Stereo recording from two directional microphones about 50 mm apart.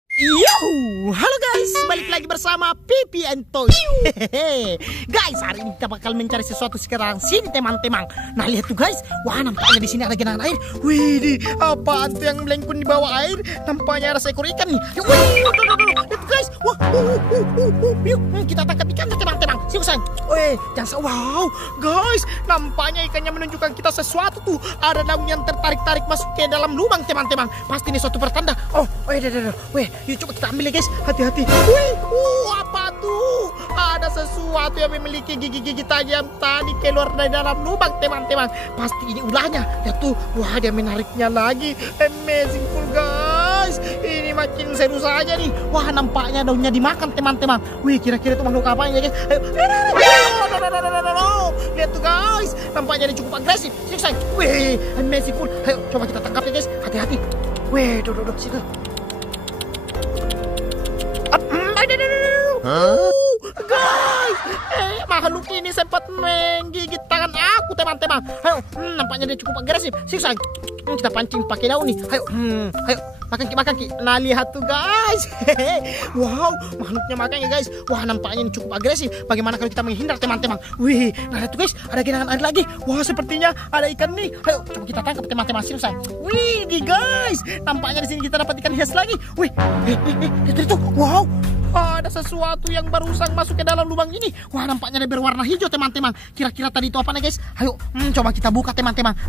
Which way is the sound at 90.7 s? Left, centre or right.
Left.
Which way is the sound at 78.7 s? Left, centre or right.
Centre.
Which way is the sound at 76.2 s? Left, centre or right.
Left.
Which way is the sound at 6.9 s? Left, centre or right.
Left.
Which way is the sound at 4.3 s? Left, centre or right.
Centre.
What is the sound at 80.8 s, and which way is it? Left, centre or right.
Speech, left.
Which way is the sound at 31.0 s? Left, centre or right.
Left.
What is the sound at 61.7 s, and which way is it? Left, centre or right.
Cat, left.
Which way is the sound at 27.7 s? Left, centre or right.
Left.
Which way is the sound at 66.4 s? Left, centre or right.
Left.